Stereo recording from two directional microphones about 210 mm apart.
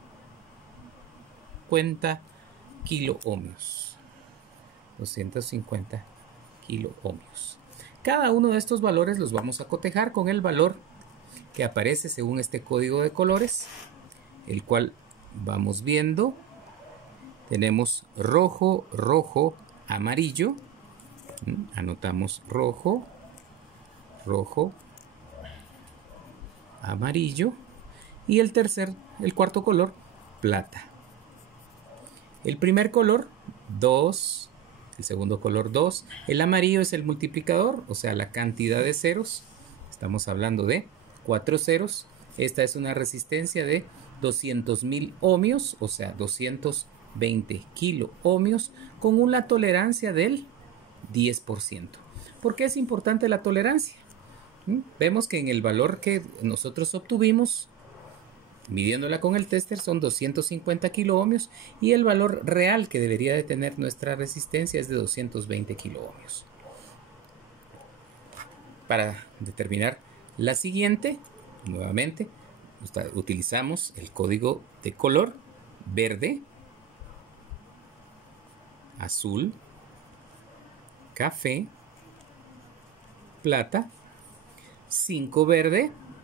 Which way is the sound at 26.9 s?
50° right (ahead or behind).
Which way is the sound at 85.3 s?
45° right (ahead or behind).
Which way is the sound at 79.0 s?
45° right (ahead or behind).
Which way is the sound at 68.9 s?
50° right (ahead or behind).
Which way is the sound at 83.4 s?
45° right (ahead or behind).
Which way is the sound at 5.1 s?
50° right (ahead or behind).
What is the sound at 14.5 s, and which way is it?
Speech, 50° right (ahead or behind).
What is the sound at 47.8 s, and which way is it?
Speech, 50° right (ahead or behind).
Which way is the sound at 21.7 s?
55° right (ahead or behind).